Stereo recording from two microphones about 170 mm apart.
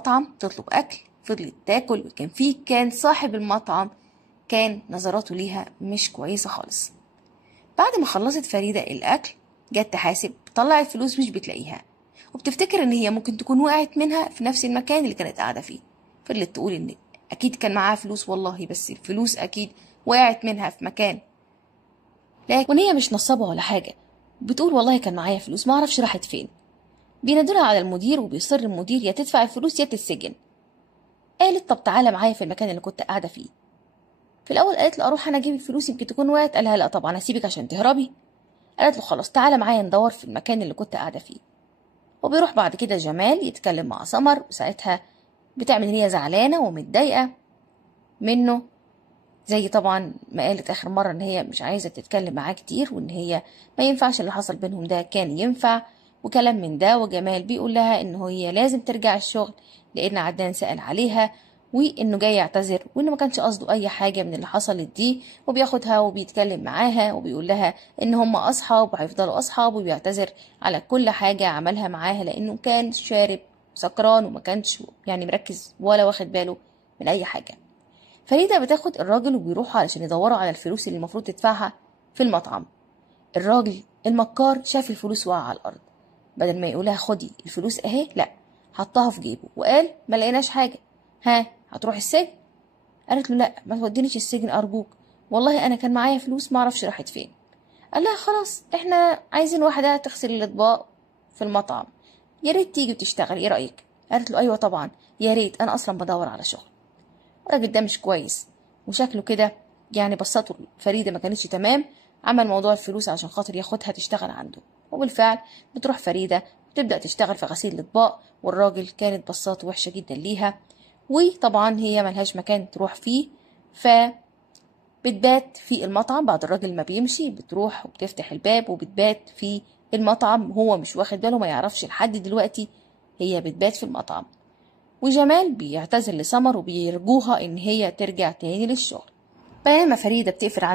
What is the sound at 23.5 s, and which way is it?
A woman's voice, 30° right (ahead or behind).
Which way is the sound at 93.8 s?
20° right (ahead or behind).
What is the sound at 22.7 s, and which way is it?
Speech, 25° right (ahead or behind).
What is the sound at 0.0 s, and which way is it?
A woman's voice, 10° right (ahead or behind).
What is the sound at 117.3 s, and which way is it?
A woman's voice, 15° right (ahead or behind).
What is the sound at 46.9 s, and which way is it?
A woman's voice, 20° right (ahead or behind).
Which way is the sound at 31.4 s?
25° right (ahead or behind).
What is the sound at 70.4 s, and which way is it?
A woman's voice, 25° right (ahead or behind).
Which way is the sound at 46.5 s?
10° right (ahead or behind).